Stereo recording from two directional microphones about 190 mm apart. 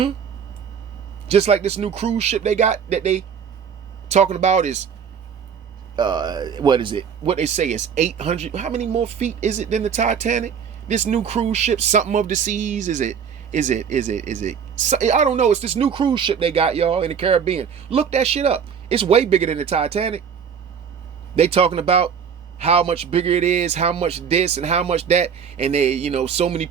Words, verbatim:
Just like this new cruise ship they got that they talking about is, uh, what is it? What they say is eight hundred. How many more feet is it than the Titanic? This new cruise ship, something of the seas. Is it? Is it? Is it? Is it? I don't know. It's this new cruise ship they got, y'all, in the Caribbean. Look that shit up. It's way bigger than the Titanic. They talking about how much bigger it is, how much this and how much that, and they, you know, so many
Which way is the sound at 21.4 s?
30° right (ahead or behind).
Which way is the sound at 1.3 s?
35° right (ahead or behind).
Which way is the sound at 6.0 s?
25° right (ahead or behind).